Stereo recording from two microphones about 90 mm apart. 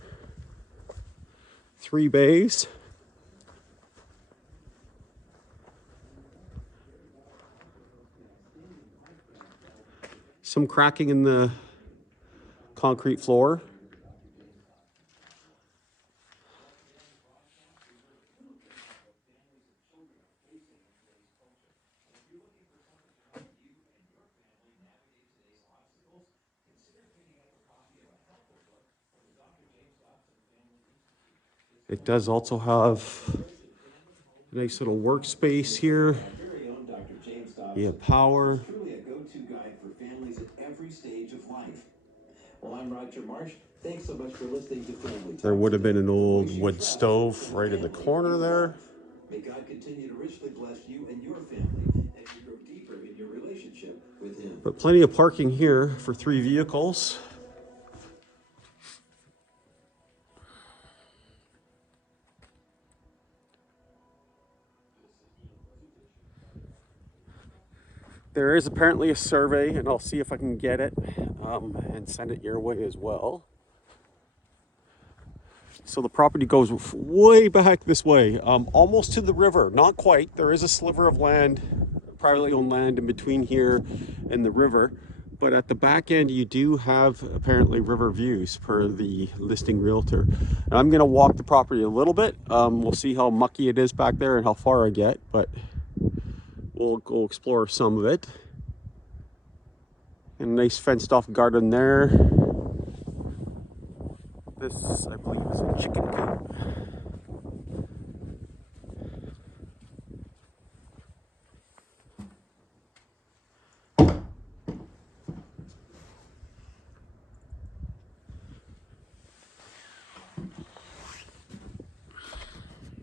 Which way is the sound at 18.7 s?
40° left (ahead or behind).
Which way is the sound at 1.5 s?
65° left (ahead or behind).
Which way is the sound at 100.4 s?
20° left (ahead or behind).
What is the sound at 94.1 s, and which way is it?
Speech, 90° left.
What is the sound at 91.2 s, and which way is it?
Speech, 50° left (ahead or behind).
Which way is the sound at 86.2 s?
80° left.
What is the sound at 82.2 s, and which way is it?
Speech, 85° left.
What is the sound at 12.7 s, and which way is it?
Speech, 90° left.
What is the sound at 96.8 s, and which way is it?
Speech, 50° left (ahead or behind).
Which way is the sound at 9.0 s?
45° left (ahead or behind).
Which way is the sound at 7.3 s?
40° left (ahead or behind).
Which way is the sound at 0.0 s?
50° left (ahead or behind).